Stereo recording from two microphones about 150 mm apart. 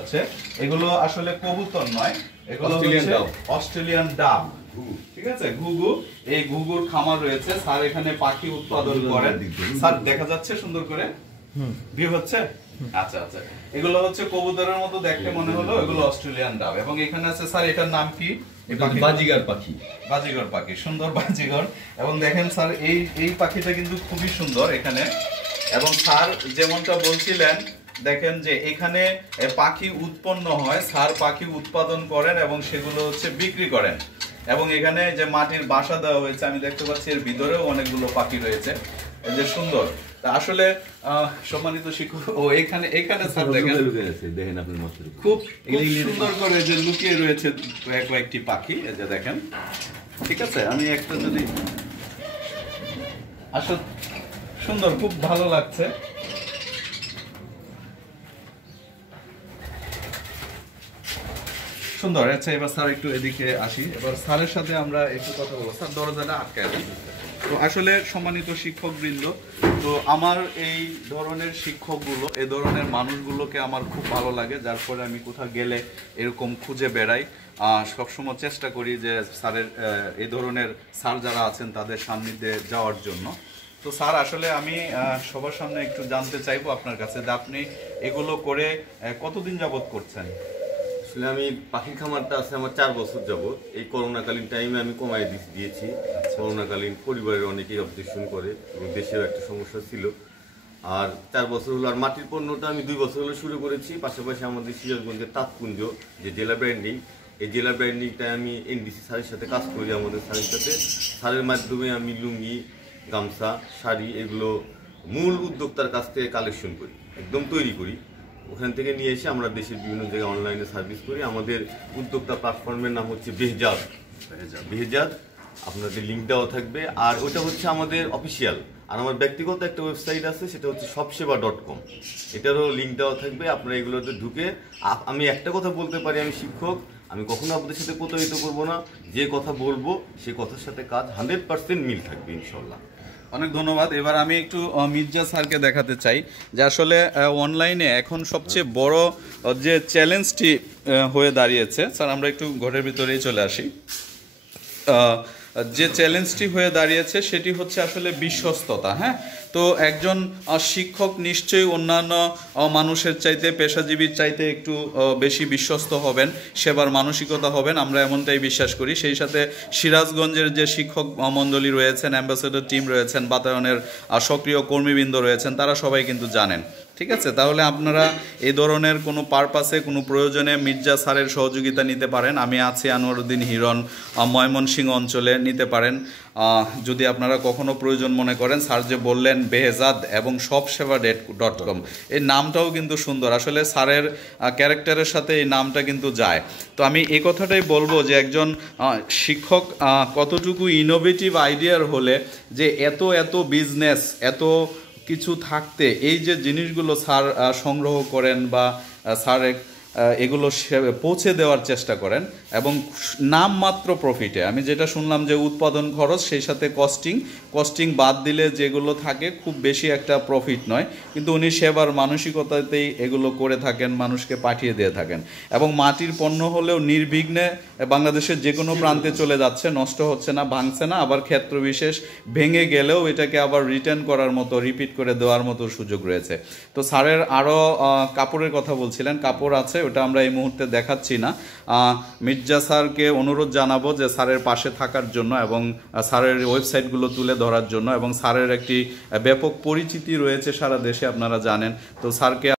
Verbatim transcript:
আছে এগুলো আসলে কবুতর নয়, এগুলো হচ্ছে অস্ট্রেলিয়ান ডাক। ঠিক আছে, ঘুঘু। এই ঘুঘুর খামার রয়েছে স্যার, এখানে পাখি উৎপাদন করেন স্যার। দেখা যাচ্ছে সুন্দর করে ভিউ হচ্ছে? আচ্ছা আচ্ছা, এগুলো হচ্ছে কবুতরের মতো দেখতে মনে হলো, এগুলো অস্ট্রেলিয়ান ডাব। এবং এখানে আছে স্যার, এটার নাম কি? বাজিগার পাখি। বাজিগার পাখি, সুন্দর বাজিগার। এবং দেখেন স্যার, এই এই পাখিটা কিন্তু খুবই সুন্দর এখানে। এবং স্যার যেমনটা বলছিলেন, দেখেন যে এখানে পাখি উৎপন্ন হয়, স্যার পাখি উৎপাদন করেন এবং সেগুলো হচ্ছে বিক্রি করেন। এবং এখানে যে মাটির বাসা দেওয়া হয়েছে, আমি দেখতে পাচ্ছি এর ভিতরেও অনেকগুলো পাখি রয়েছে, এই যে সুন্দর। আসলে সম্মানিত শিক্ষক, ও এখানে এখানে স্যার দেখেন দেখেন আপনার মাথার খুব সুন্দর করে যে লুকিয়ে রয়েছে কয়েকটি পাখি, এই যে দেখেন। ঠিক আছে, আমি একটা যদি আসলে সুন্দর, খুব ভালো লাগছে। সুন্দর। আচ্ছা, এবার স্যার একটু এদিকে আসি, এবার স্যারের সাথে আমরা একটু কথা বলবো। স্যার দরজাটা আটকে আছে। তো আসলে সম্মানিত শিক্ষকবৃন্দ, তো আমার এই ধরনের শিক্ষকগুলো, এই ধরনের মানুষগুলোকে আমার খুব ভালো লাগে, যার ফলে আমি কোথাও গেলে এরকম খুঁজে বেড়াই। সবসময় চেষ্টা করি যে স্যারের এই ধরনের স্যার যারা আছেন তাদের সান্নিধ্যে যাওয়ার জন্য। তো স্যার আসলে আমি সবার সামনে একটু জানতে চাইবো আপনার কাছে যে আপনি এগুলো করে কতদিন যাবত করছেন? আসলে আমি পাখির খামারটা আছে আমার চার বছর যাবত। এই করোনাকালীন টাইমে আমি কমাই দিয়েছি। করোনাকালীন পরিবারের অনেকেই অবজেকশন করে এবং দেশের একটা সমস্যা ছিল। আর চার বছর হলো। আর মাটির পণ্যটা আমি দুই বছর হলো শুরু করেছি। পাশাপাশি আমাদের সিরাজগঞ্জের তাঁতকুঞ্জ যে জেলা ব্র্যান্ডিং, এই জেলা ব্র্যান্ডিংটায় আমি এনডিসি স্যারের সাথে কাজ করি। আমাদের স্যারের সাথে স্যারের মাধ্যমে আমি লুঙ্গি, গামছা, শাড়ি এগুলো মূল উদ্যোক্তার কাছ থেকে কালেকশন করি, একদম তৈরি করি। ওখান থেকে নিয়ে এসে আমরা দেশের বিভিন্ন জায়গায় অনলাইনে সার্ভিস করি। আমাদের উদ্যোক্তা প্ল্যাটফর্মের নাম হচ্ছে বেহজাদ। বেহজাদ আপনাদের লিঙ্ক দেওয়া থাকবে। আর ওটা হচ্ছে আমাদের অফিসিয়াল। আর আমার ব্যক্তিগত একটা ওয়েবসাইট আছে, সেটা হচ্ছে সবসেবা ডট কম। এটারও লিঙ্ক দেওয়া থাকবে। আপনারা এগুলোতে ঢুকে, আমি একটা কথা বলতে পারি, আমি শিক্ষক, আমি কখনো আপনাদের সাথে প্রতারিত করবো না। যে কথা বলবো সে কথার সাথে কাজ হান্ড্রেড পার্সেন্ট মিল থাকবে ইনশাল্লাহ। অনেক ধন্যবাদ। এবার আমি একটু মির্জা স্যারকে দেখাতে চাই যে আসলে অনলাইনে এখন সবচেয়ে বড় যে চ্যালেঞ্জটি হয়ে দাঁড়িয়েছে। স্যার আমরা একটু ঘরের ভিতরেই চলে আসি। যে চ্যালেঞ্জটি হয়ে দাঁড়িয়েছে সেটি হচ্ছে আসলে বিশ্বস্ততা। হ্যাঁ, তো একজন শিক্ষক নিশ্চয়ই অন্যান্য মানুষের চাইতে, পেশাজীবীর চাইতে একটু বেশি বিশ্বস্ত হবেন, সেবার মানসিকতা হবেন, আমরা এমনটাই বিশ্বাস করি। সেই সাথে সিরাজগঞ্জের যে শিক্ষক মণ্ডলী রয়েছেন, অ্যাম্বাসেডর টিম রয়েছেন, বাতায়নের সক্রিয় কর্মীবৃন্দ রয়েছেন, তারা সবাই কিন্তু জানেন। ঠিক আছে, তাহলে আপনারা এই ধরনের কোনো পারপাসে, কোনো প্রয়োজনে মির্জা স্যারের সহযোগিতা নিতে পারেন। আমি আছি আনোয়ারউদ্দিন হিরণ, ময়মনসিংহ অঞ্চলে নিতে পারেন। যদি আপনারা কখনো প্রয়োজন মনে করেন, স্যার যে বললেন বেহজাদ এবং সবসেবা ডট কম, এই নামটাও কিন্তু সুন্দর। আসলে স্যারের ক্যারেক্টারের সাথে এই নামটা কিন্তু যায়। তো আমি এই কথাটাই বলবো যে একজন শিক্ষক কতটুকু ইনোভেটিভ আইডিয়ার হলে যে এত এত বিজনেস, এত কিছু থাকতে এই যে জিনিসগুলো স্যার সংগ্রহ করেন বা স্যার এগুলো পৌঁছে দেওয়ার চেষ্টা করেন এবং নামমাত্র প্রফিটে। আমি যেটা শুনলাম যে উৎপাদন খরচ, সেই সাথে কস্টিং কস্টিং বাদ দিলে যেগুলো থাকে খুব বেশি একটা প্রফিট নয়, কিন্তু উনি সেবার মানসিকতাতেই এগুলো করে থাকেন, মানুষকে পাঠিয়ে দিয়ে থাকেন। এবং মাটির পণ্য হলেও নির্বিঘ্নে বাংলাদেশের যে কোনো প্রান্তে চলে যাচ্ছে, নষ্ট হচ্ছে না, ভাঙছে না, আবার ক্ষেত্র বিশেষ ভেঙে গেলেও এটাকে আবার রিটার্ন করার মতো, রিপিট করে দেওয়ার মতো সুযোগ রয়েছে। তো স্যারের আরও কাপড়ের কথা বলছিলেন, কাপড় আছে, ওটা আমরা এই মুহূর্তে দেখাচ্ছি না। মির্জা স্যারকে অনুরোধ জানাবো যে স্যারের পাশে থাকার জন্য এবং স্যারের ওয়েবসাইটগুলো তুলে ধরার জন্য। এবং স্যারের একটি ব্যাপক পরিচিতি রয়েছে সারা দেশে, আপনারা জানেন। তো স্যারকে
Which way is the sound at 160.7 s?
Centre (ahead or behind).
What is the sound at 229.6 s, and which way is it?
Speech, 5° right (ahead or behind).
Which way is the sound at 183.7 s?
Centre (ahead or behind).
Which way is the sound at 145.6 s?
90° right.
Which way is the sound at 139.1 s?
10° left (ahead or behind).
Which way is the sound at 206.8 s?
5° left (ahead or behind).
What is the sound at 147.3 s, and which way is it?
A man's voice, 5° right (ahead or behind).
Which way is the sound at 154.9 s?
Centre (ahead or behind).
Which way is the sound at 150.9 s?
15° left (ahead or behind).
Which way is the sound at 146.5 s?
30° right (ahead or behind).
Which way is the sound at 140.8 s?
10° left (ahead or behind).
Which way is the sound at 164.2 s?
10° left (ahead or behind).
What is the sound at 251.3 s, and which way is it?
Speech, centre (ahead or behind).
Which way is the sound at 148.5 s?
20° right (ahead or behind).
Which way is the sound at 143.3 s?
15° right (ahead or behind).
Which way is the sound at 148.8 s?
Centre (ahead or behind).